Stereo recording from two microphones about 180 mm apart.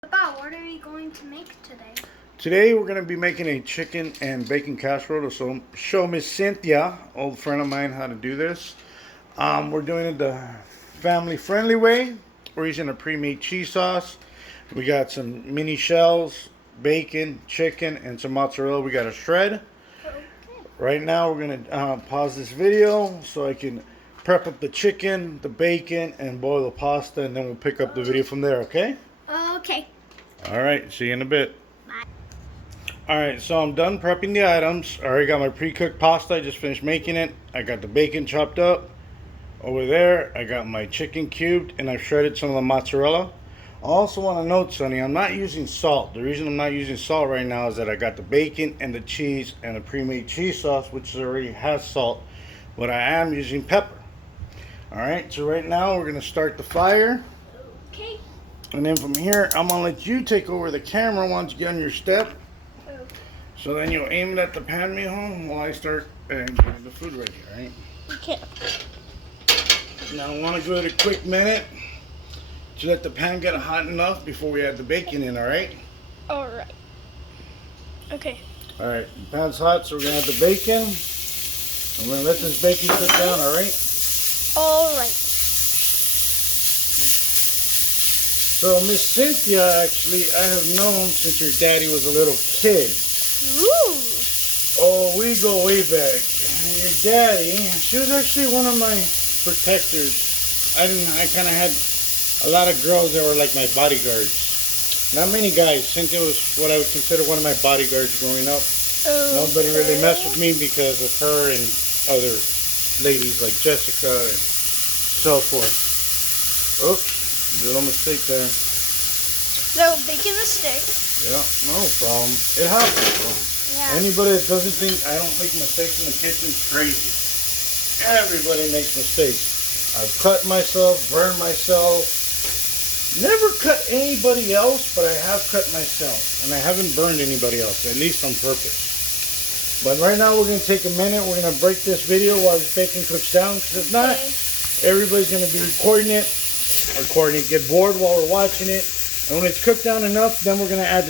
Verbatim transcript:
Papa, what are we going to make today? Today we're going to be making a chicken and bacon casserole to show, show Miss Cynthia, old friend of mine, how to do this. Um, we're doing it the family-friendly way. We're using a pre-made cheese sauce. We got some mini shells, bacon, chicken, and some mozzarella we got to shred. Okay. Right now we're going to uh, pause this video so I can prep up the chicken, the bacon, and boil the pasta, and then we'll pick up the video from there, okay? Okay. Alright, see you in a bit. Alright, so I'm done prepping the items. I already got my pre-cooked pasta. I just finished making it. I got the bacon chopped up. Over there, I got my chicken cubed, and I've shredded some of the mozzarella. I also want to note, Sonny, I'm not using salt. The reason I'm not using salt right now is that I got the bacon and the cheese and the pre-made cheese sauce, which already has salt. But I am using pepper. Alright, so right now we're going to start the fire. Okay. And then from here, I'm going to let you take over the camera once you get on your step. So then you'll aim it at the pan, mijo, while I start uh, getting the food ready, right? Okay. Now I want to give it a quick minute to let the pan get hot enough before we add the bacon in, alright? Alright. Okay. Alright, the pan's hot, so we're going to add the bacon. I'm going to let this bacon cook down, alright? Alright. So Miss Cynthia, actually, I have known since your daddy was a little kid. Ooh. Oh, we go way back. Your daddy, she was actually one of my protectors. I didn't. I kind of had a lot of girls that were like my bodyguards. Not many guys. Cynthia was what I would consider one of my bodyguards growing up. Okay. Nobody really messed with me because of her and other ladies like Jessica and so forth. Oops, little mistake there. So bacon mistake. Yeah, no problem. It happens, bro. Yeah. Anybody that doesn't think I don't make mistakes in the kitchen is crazy. Everybody makes mistakes. I've cut myself, burned myself. Never cut anybody else, but I have cut myself. And I haven't burned anybody else, at least on purpose. But right now we're going to take a minute. We're going to break this video while the bacon cooks down. Because if not, everybody's going to be recording it. Recording it. Get bored while we're watching it. And when it's cooked down enough, then we're going to add the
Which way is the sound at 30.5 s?
10° right (ahead or behind).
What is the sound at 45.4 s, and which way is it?
Speech, 15° left (ahead or behind).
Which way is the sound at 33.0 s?
5° left (ahead or behind).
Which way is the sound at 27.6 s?
5° right (ahead or behind).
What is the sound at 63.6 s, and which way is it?
Speech, 35° right (ahead or behind).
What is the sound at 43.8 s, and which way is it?
Speech, 15° left (ahead or behind).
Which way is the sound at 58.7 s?
15° right (ahead or behind).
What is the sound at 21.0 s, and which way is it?
Speech, 10° left (ahead or behind).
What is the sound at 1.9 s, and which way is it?
Speech, centre (ahead or behind).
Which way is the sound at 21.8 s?
Centre (ahead or behind).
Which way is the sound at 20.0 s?
40° left (ahead or behind).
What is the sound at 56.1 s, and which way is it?
Speech, 5° right (ahead or behind).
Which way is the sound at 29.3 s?
55° left (ahead or behind).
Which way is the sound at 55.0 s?
5° left (ahead or behind).